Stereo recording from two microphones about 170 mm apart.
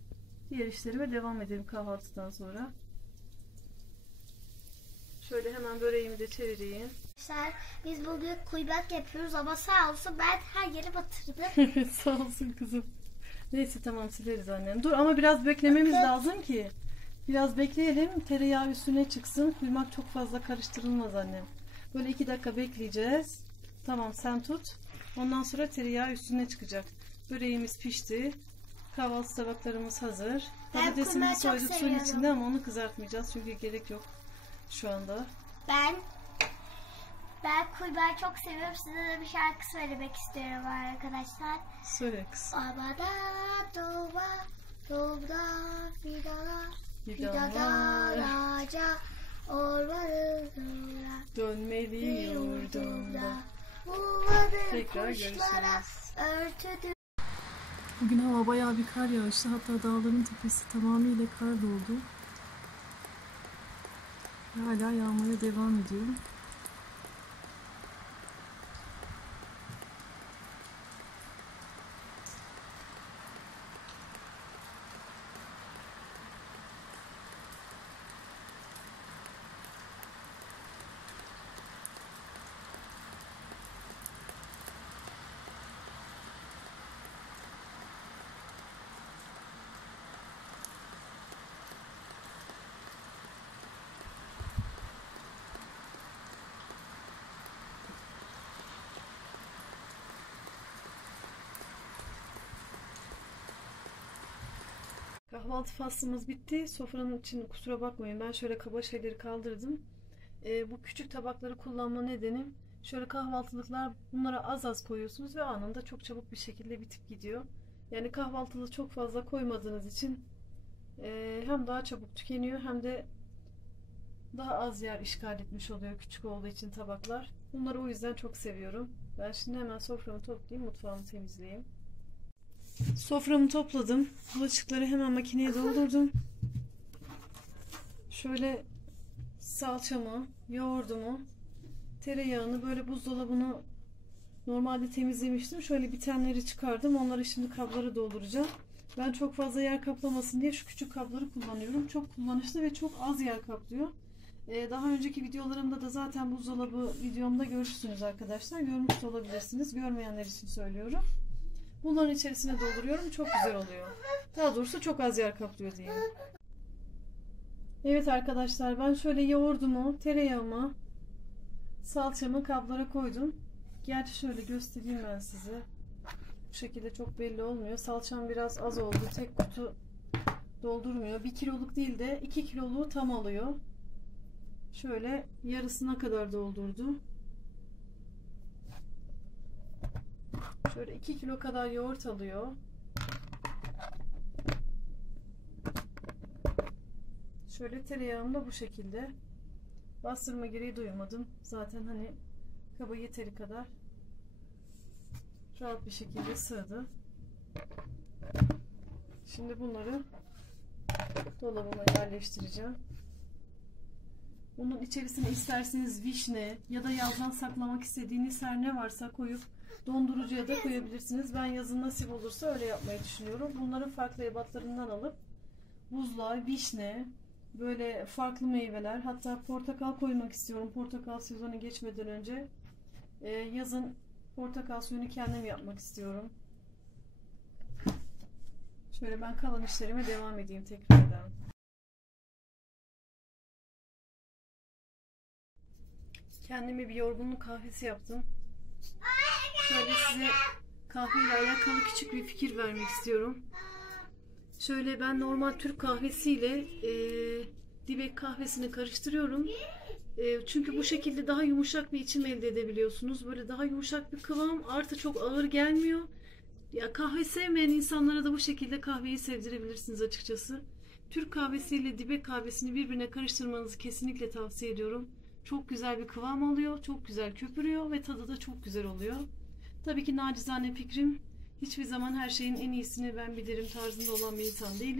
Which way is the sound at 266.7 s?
Centre (ahead or behind).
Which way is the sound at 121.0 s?
10° left (ahead or behind).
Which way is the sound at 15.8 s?
30° left (ahead or behind).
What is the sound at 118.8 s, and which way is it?
Speech, 10° left (ahead or behind).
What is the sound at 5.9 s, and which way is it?
Speech, centre (ahead or behind).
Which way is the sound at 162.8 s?
Centre (ahead or behind).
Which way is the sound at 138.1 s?
10° right (ahead or behind).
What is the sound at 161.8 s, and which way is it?
A woman's voice, 5° right (ahead or behind).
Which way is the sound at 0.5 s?
10° right (ahead or behind).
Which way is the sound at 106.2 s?
Centre (ahead or behind).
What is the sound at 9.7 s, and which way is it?
A child's voice, 25° left (ahead or behind).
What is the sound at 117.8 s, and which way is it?
A woman's voice, 10° left (ahead or behind).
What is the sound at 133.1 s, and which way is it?
Speech, 10° left (ahead or behind).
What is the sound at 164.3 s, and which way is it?
A woman's voice, 10° left (ahead or behind).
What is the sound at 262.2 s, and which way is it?
A woman's voice, 5° right (ahead or behind).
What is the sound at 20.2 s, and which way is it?
A woman's voice, 10° left (ahead or behind).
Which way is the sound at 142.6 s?
5° right (ahead or behind).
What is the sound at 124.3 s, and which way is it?
Speech, 15° left (ahead or behind).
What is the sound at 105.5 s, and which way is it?
A woman's voice, 15° left (ahead or behind).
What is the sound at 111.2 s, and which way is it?
A woman's voice, 5° left (ahead or behind).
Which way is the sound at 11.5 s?
10° left (ahead or behind).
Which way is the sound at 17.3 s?
10° left (ahead or behind).